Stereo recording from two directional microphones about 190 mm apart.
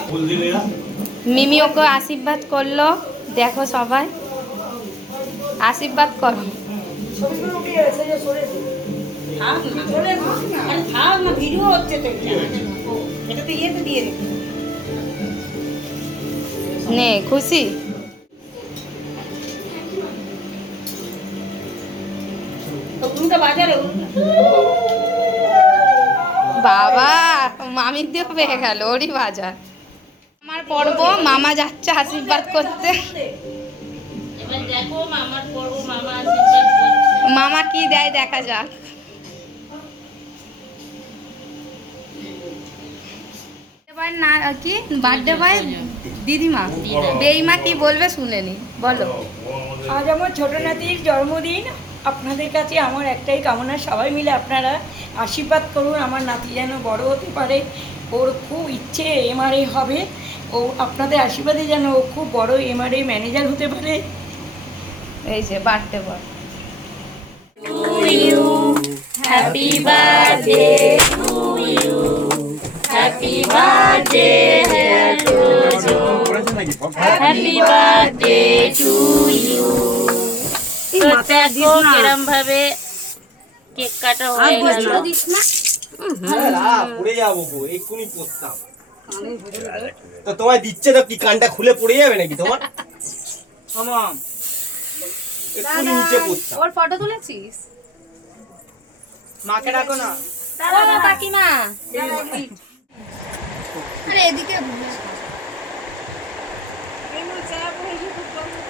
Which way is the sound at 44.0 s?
15° right (ahead or behind).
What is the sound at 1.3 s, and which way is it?
A woman's voice, centre (ahead or behind).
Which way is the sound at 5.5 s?
5° right (ahead or behind).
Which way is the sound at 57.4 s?
Centre (ahead or behind).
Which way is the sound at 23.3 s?
45° right (ahead or behind).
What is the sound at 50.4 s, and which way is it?
A woman's voice, centre (ahead or behind).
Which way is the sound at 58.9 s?
Centre (ahead or behind).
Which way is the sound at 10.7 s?
35° right (ahead or behind).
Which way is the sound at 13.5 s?
40° right (ahead or behind).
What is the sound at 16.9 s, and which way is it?
A woman's voice, centre (ahead or behind).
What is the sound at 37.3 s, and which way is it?
A woman's voice, 5° right (ahead or behind).